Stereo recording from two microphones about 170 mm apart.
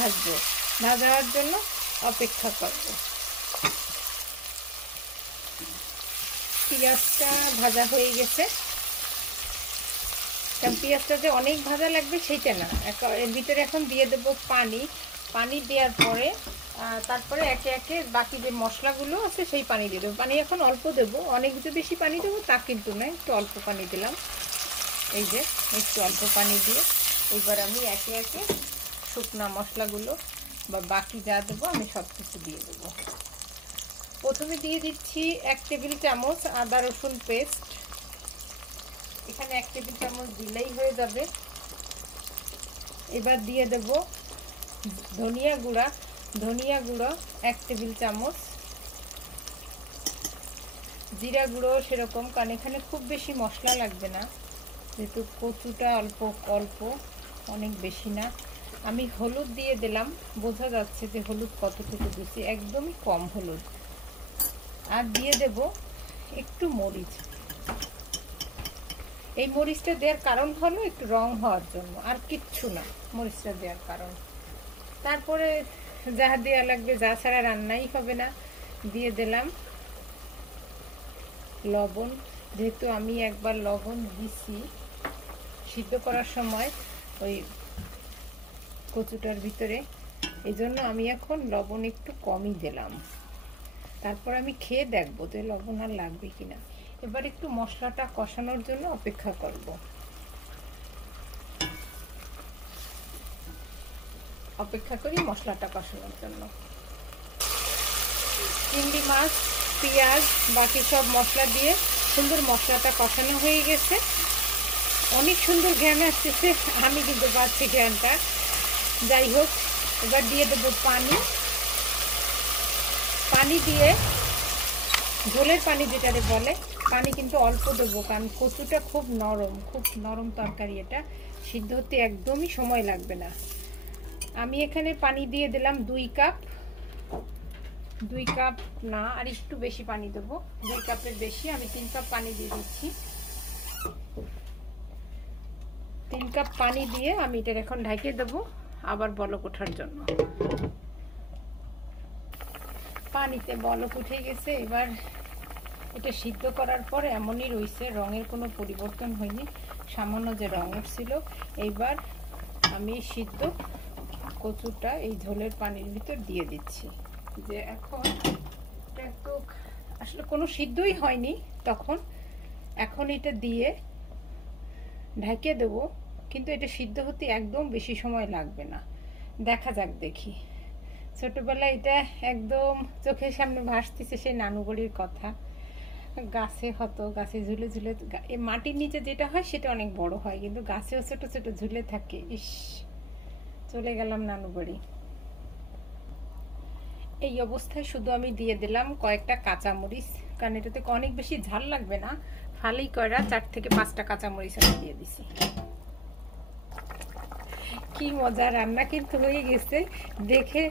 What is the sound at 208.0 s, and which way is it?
A woman's voice, 35° right (ahead or behind).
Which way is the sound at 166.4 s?
Centre (ahead or behind).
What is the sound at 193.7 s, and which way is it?
A woman's voice, 25° right (ahead or behind).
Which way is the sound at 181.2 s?
45° right (ahead or behind).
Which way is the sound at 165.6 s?
40° right (ahead or behind).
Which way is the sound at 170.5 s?
40° right (ahead or behind).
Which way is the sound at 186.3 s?
35° right (ahead or behind).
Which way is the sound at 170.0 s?
20° right (ahead or behind).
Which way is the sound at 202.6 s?
10° right (ahead or behind).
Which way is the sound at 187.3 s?
40° right (ahead or behind).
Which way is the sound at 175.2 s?
50° right (ahead or behind).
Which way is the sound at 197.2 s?
40° right (ahead or behind).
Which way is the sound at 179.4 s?
30° right (ahead or behind).